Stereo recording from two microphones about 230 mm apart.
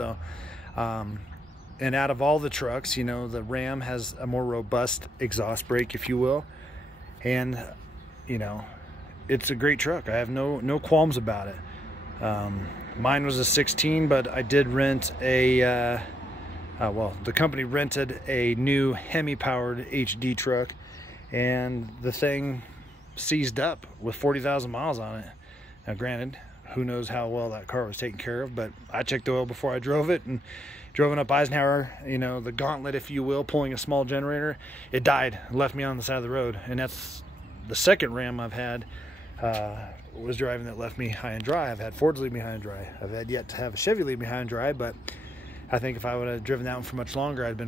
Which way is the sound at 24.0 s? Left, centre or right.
Centre.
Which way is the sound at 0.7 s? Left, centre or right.
Centre.